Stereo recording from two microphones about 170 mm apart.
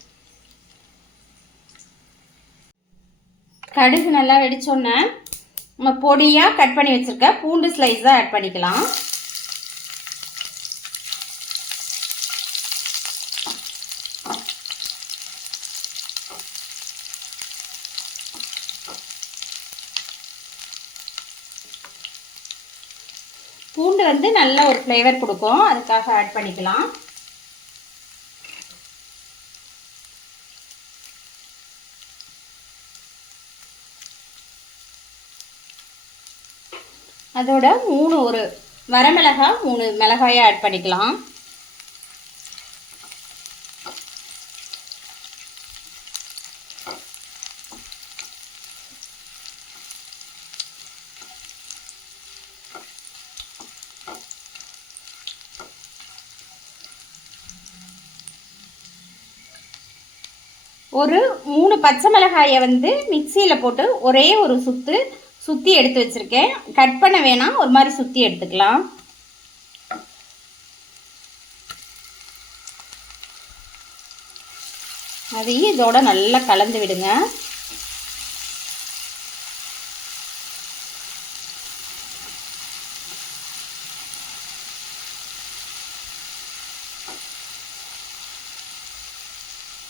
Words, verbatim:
கடுகு நல்லா வெடிச்சோன்னே நம்ம பொடியாக கட் பண்ணி வச்சுருக்க பூண்டு ஸ்லைஸ் தான் ஆட் பண்ணிக்கலாம். பூண்டு வந்து நல்ல ஒரு ஃப்ளேவர் கொடுக்கும், அதுக்காக ஆட் பண்ணிக்கலாம். அதோட மூணு ஒரு வரமிளகாய் மூணு மிளகாயை ஆட் பண்ணிக்கலாம். ஒரு மூணு பச்சை மிளகாயை வந்து மிக்சியில் போட்டு ஒரே ஒரு சுத்து சுற்றி எடுத்து வச்சுருக்கேன். கட் பண்ண வேணாம், ஒரு மாதிரி சுற்றி எடுத்துக்கலாம். அதையும் இதோட நல்லா கலந்து விடுங்க.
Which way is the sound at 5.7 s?
25° left (ahead or behind).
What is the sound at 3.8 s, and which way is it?
A woman's voice, 15° left (ahead or behind).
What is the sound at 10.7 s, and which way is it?
Frying, 15° left (ahead or behind).